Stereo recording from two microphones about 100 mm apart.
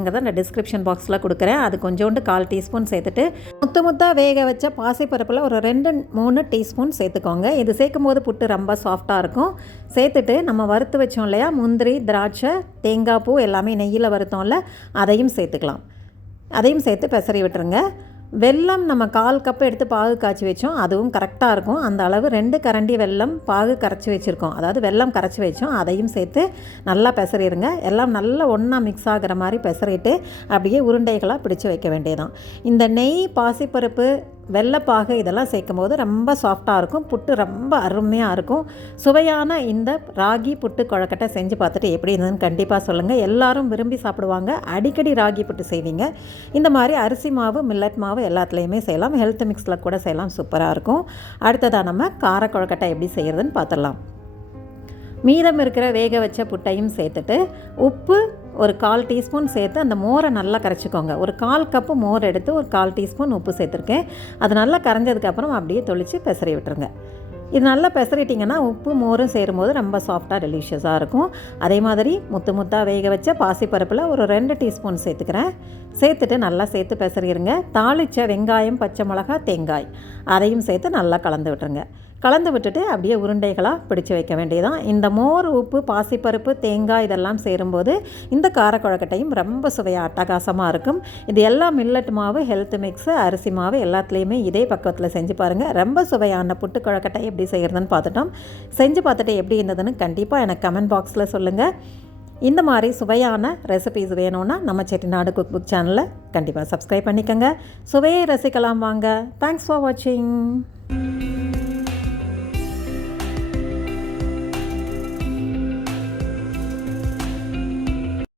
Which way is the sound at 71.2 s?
25° left (ahead or behind).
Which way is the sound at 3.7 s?
35° left (ahead or behind).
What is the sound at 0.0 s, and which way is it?
A woman's voice, 15° left (ahead or behind).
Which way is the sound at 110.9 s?
Centre (ahead or behind).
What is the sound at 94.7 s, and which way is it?
A woman's voice, 20° left (ahead or behind).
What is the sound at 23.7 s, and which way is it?
A woman's voice, 25° left (ahead or behind).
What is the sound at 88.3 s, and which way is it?
A woman's voice, 30° left (ahead or behind).